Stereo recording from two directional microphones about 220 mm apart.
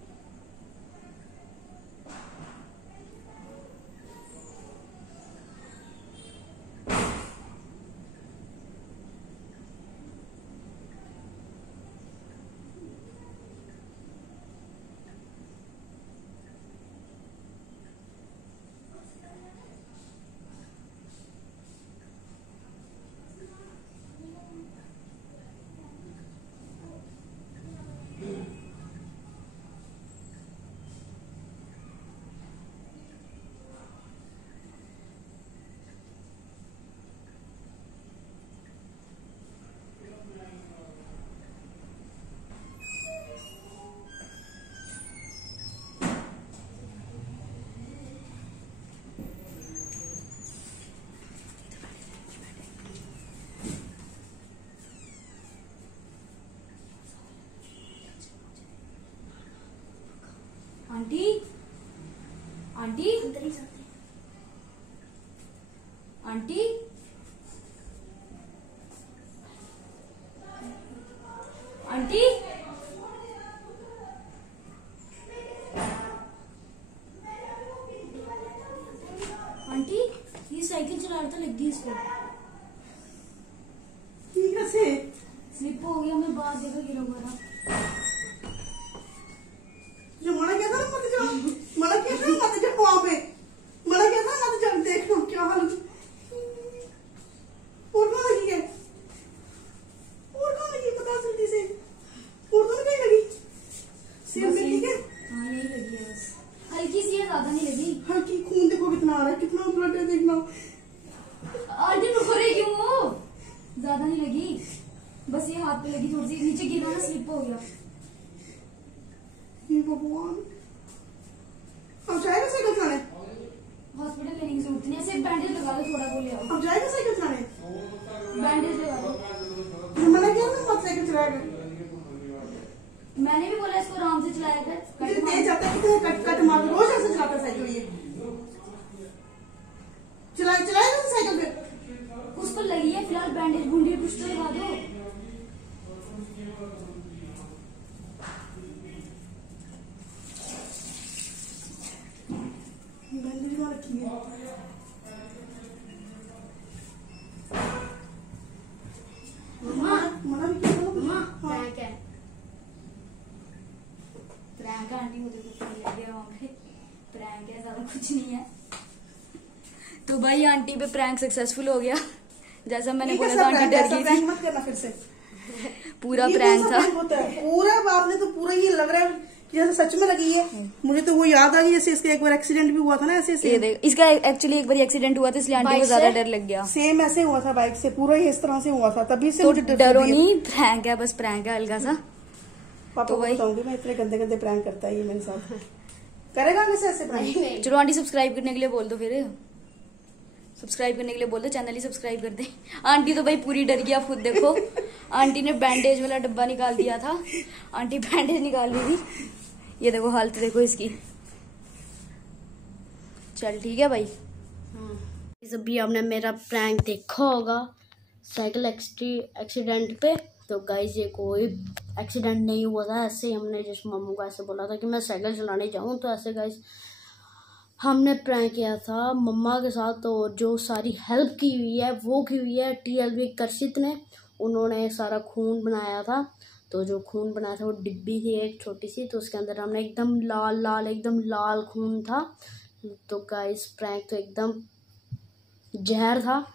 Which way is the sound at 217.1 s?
15° left (ahead or behind).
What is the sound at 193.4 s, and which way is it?
A woman's voice, 30° right (ahead or behind).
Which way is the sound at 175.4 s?
Centre (ahead or behind).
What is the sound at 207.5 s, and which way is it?
A woman's voice, centre (ahead or behind).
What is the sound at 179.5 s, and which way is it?
A woman's voice, 20° right (ahead or behind).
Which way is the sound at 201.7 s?
Centre (ahead or behind).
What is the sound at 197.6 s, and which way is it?
A woman's voice, centre (ahead or behind).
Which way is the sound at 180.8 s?
45° right (ahead or behind).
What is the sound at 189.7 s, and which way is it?
A woman's voice, 10° left (ahead or behind).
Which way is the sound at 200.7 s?
Centre (ahead or behind).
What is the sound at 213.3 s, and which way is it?
A woman's voice, 5° left (ahead or behind).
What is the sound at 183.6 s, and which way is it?
A woman's voice, 5° left (ahead or behind).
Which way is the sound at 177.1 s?
25° right (ahead or behind).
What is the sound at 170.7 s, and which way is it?
A woman's voice, centre (ahead or behind).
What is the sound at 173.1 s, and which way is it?
A woman's voice, 10° left (ahead or behind).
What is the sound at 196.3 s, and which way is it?
A woman's voice, 20° right (ahead or behind).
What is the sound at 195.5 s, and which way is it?
A woman's voice, 5° left (ahead or behind).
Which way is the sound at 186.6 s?
45° right (ahead or behind).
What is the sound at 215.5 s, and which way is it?
A woman's voice, centre (ahead or behind).